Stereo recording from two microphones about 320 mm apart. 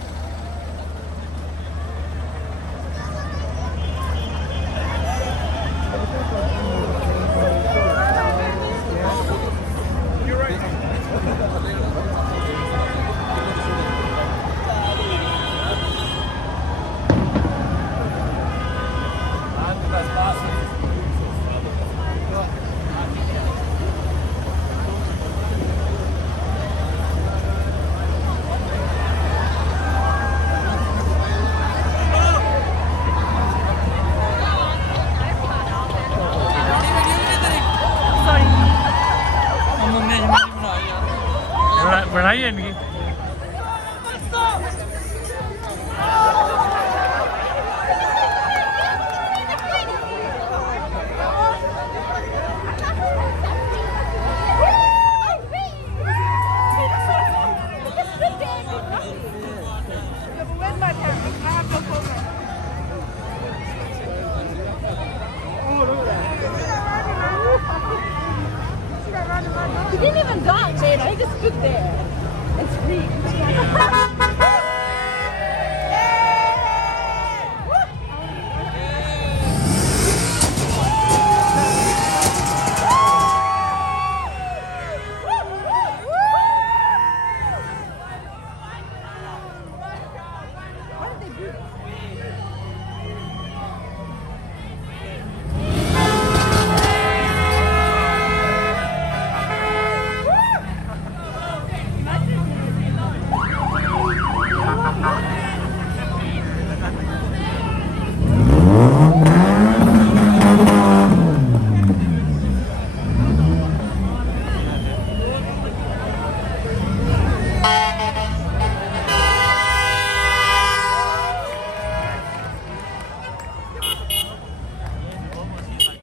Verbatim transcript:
बनाई है इनकी He didn't even dodge, man. I just stood there and screamed.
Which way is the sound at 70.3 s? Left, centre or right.
Centre.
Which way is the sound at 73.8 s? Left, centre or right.
Centre.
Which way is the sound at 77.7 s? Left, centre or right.
Left.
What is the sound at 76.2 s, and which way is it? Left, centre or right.
Music, centre.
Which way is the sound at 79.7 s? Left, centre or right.
Centre.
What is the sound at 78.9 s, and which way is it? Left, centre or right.
Vehicle, left.